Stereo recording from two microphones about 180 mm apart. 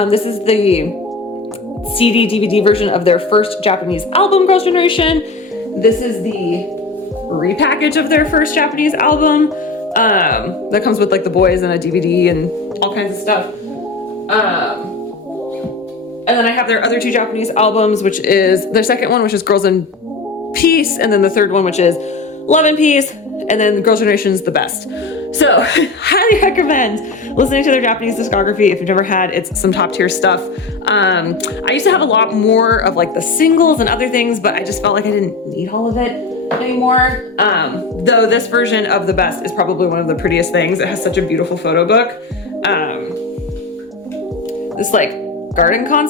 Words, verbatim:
Um, this is the C D D V D version of their first Japanese album, Girls' Generation. This is the repackage of their first Japanese album um, that comes with like the boys and a D V D and all kinds of stuff. Um, and then I have their other two Japanese albums, which is their second one, which is Girls in Peace, and then the third one, which is Love and Peace, and then Girls' Generation is the best. So highly recommend listening to their Japanese discography if you've never had. It's some top tier stuff. Um, I used to have a lot more of like the singles and other things, but I just felt like I didn't need all of it anymore. Um, though this version of The Best is probably one of the prettiest things. It has such a beautiful photo book. Um, this like garden concept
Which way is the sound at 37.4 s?
75° left (ahead or behind).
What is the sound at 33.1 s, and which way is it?
A woman's voice, 50° left (ahead or behind).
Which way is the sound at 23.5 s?
45° left (ahead or behind).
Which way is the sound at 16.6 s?
75° left (ahead or behind).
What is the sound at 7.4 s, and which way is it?
A woman's voice, 75° left (ahead or behind).